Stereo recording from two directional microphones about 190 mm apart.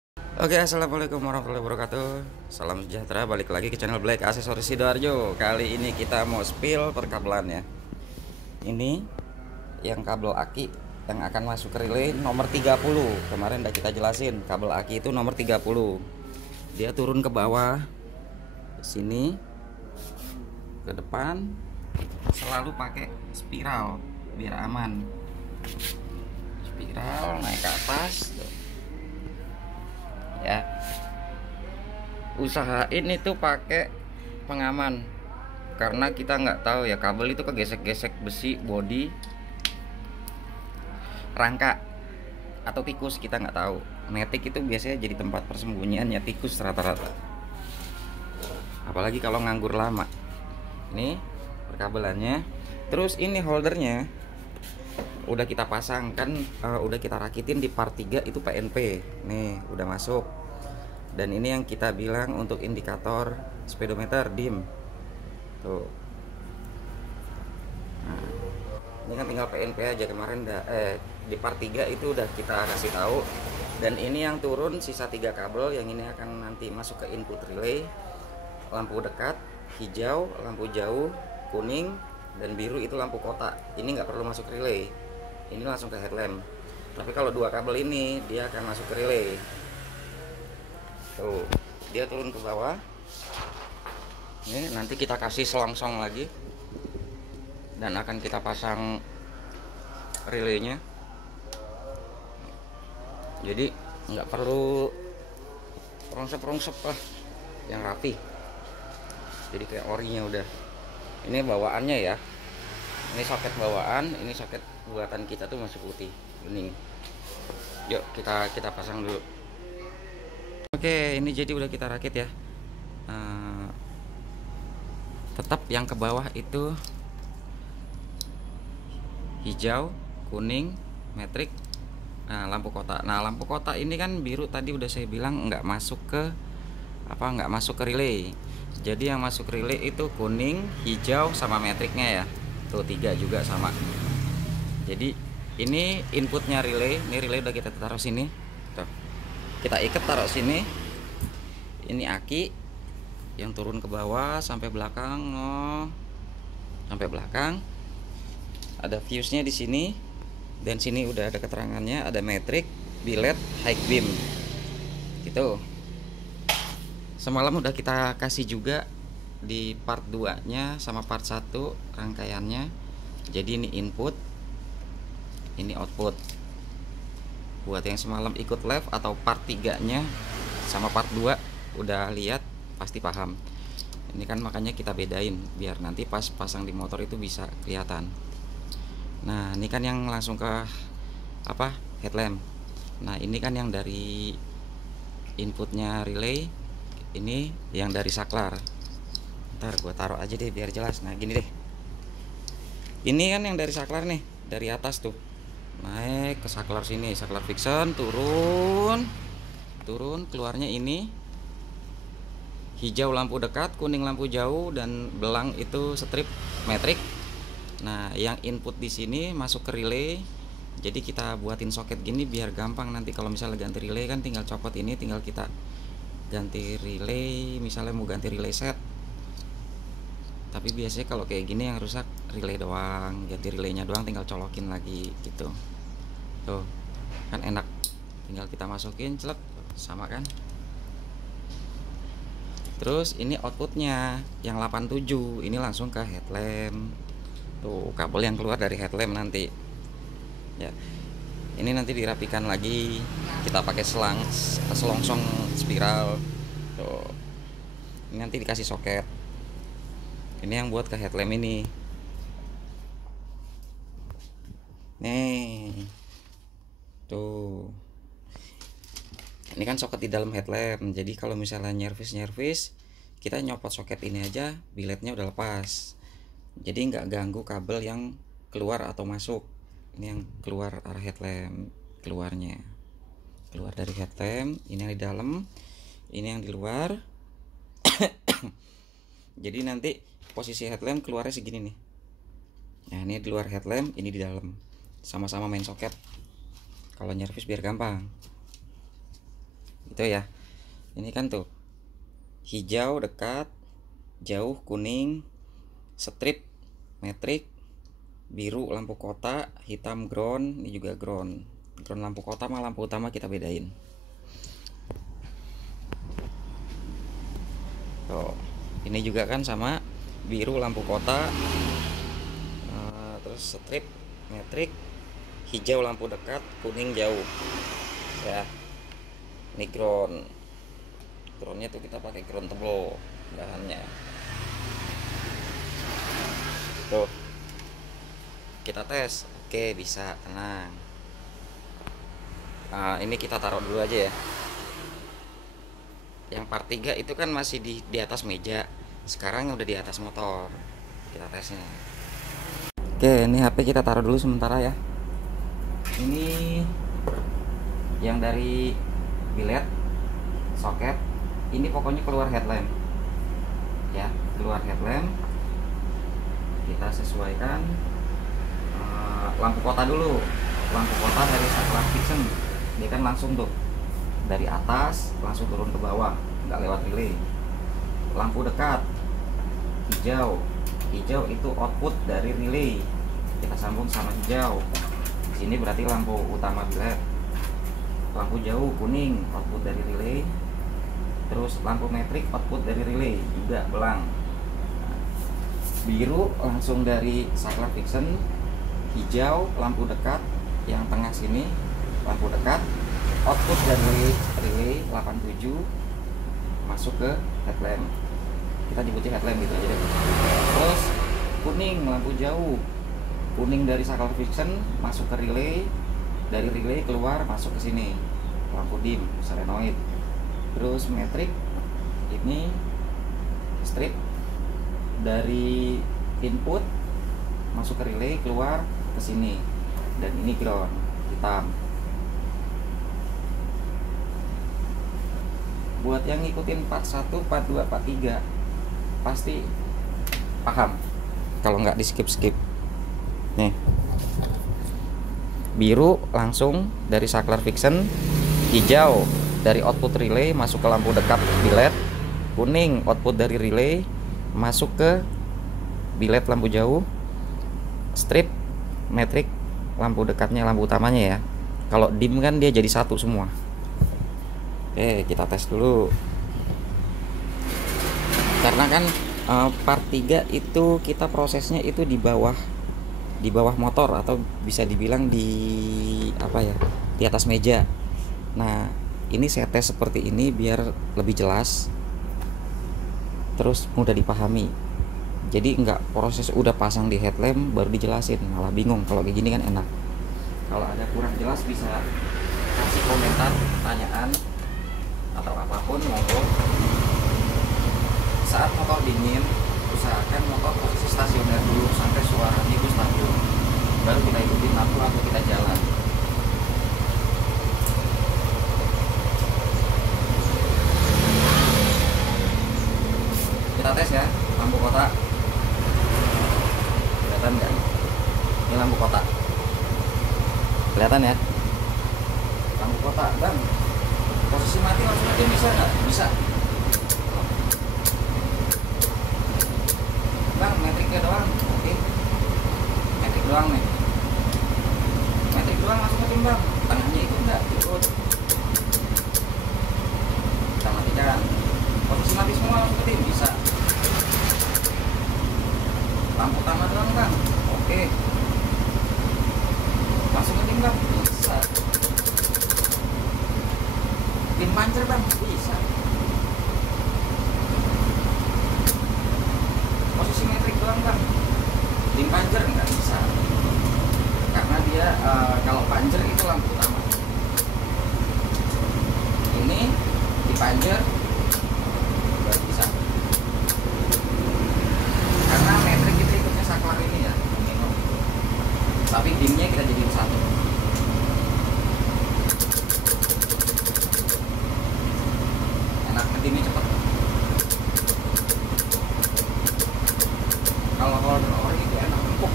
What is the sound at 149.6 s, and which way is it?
Speech, 5° right (ahead or behind).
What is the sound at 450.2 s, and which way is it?
Speech, 5° left (ahead or behind).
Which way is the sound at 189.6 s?
Centre (ahead or behind).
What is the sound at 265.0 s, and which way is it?
Speech, centre (ahead or behind).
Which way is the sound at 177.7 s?
Centre (ahead or behind).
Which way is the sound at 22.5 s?
Centre (ahead or behind).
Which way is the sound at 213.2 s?
5° right (ahead or behind).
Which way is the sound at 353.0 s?
20° right (ahead or behind).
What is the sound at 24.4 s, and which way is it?
Speech, 5° right (ahead or behind).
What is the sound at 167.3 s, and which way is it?
Speech, 20° left (ahead or behind).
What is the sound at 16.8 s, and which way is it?
Speech, 40° right (ahead or behind).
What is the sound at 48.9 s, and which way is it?
Speech, 5° left (ahead or behind).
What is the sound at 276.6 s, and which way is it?
Speech, 5° right (ahead or behind).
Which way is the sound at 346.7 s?
Centre (ahead or behind).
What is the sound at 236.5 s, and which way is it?
Speech, 5° right (ahead or behind).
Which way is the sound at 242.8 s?
5° right (ahead or behind).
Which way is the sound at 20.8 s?
15° right (ahead or behind).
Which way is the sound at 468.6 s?
25° right (ahead or behind).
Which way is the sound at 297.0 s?
Centre (ahead or behind).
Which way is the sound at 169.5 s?
5° right (ahead or behind).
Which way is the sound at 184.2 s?
5° right (ahead or behind).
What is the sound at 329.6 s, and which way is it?
Speech, 5° right (ahead or behind).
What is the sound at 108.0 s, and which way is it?
Speech, 20° left (ahead or behind).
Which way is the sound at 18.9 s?
20° right (ahead or behind).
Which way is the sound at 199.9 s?
Centre (ahead or behind).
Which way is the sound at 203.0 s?
Centre (ahead or behind).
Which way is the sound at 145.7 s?
5° right (ahead or behind).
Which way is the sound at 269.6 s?
5° right (ahead or behind).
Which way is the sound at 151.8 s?
5° right (ahead or behind).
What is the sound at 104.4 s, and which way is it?
Speech, 25° left (ahead or behind).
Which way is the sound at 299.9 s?
5° left (ahead or behind).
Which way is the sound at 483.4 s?
25° right (ahead or behind).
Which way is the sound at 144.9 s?
5° right (ahead or behind).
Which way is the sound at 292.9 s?
10° right (ahead or behind).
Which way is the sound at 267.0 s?
Centre (ahead or behind).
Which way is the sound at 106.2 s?
15° left (ahead or behind).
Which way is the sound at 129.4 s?
5° right (ahead or behind).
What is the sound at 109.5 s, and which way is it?
A man's voice, 10° left (ahead or behind).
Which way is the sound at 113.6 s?
Centre (ahead or behind).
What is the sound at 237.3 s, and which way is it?
Speech, 5° right (ahead or behind).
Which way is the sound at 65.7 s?
20° right (ahead or behind).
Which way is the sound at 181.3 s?
Centre (ahead or behind).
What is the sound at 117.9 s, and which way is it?
Speech, 5° left (ahead or behind).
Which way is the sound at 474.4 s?
25° right (ahead or behind).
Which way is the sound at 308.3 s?
5° right (ahead or behind).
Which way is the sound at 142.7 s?
5° right (ahead or behind).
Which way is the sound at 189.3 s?
Centre (ahead or behind).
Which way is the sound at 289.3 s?
10° right (ahead or behind).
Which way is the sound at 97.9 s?
5° left (ahead or behind).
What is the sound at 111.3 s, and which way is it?
A man's voice, 10° left (ahead or behind).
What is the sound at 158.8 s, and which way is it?
Speech, centre (ahead or behind).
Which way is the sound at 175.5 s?
Centre (ahead or behind).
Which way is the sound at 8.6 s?
20° right (ahead or behind).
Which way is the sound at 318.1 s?
Centre (ahead or behind).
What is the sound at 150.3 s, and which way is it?
Speech, 10° left (ahead or behind).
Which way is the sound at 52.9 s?
20° left (ahead or behind).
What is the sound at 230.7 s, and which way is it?
Speech, 5° right (ahead or behind).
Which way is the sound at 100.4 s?
5° left (ahead or behind).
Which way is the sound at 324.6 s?
5° right (ahead or behind).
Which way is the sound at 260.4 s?
Centre (ahead or behind).